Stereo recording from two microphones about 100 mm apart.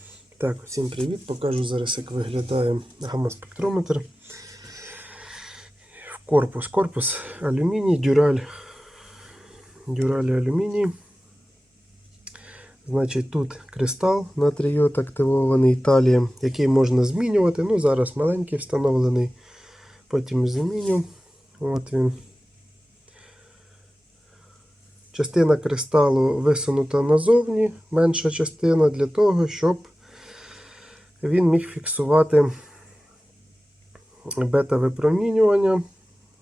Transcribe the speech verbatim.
Так, всім привіт! Покажу зараз, як виглядає гамма-спектрометр. Корпус. Корпус алюміній, дюраль. Дюраль алюміній. Значить, тут кристал натрій йод активований талієм, який можна змінювати. Ну, зараз маленький встановлений. Потім зміню. От він. Частина кристалу висунута назовні, менша частина, для того, щоб він міг фіксувати бета-випромінювання.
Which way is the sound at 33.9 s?
5° right (ahead or behind).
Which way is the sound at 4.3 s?
35° right (ahead or behind).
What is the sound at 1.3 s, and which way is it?
Speech, 65° right (ahead or behind).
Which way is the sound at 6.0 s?
15° right (ahead or behind).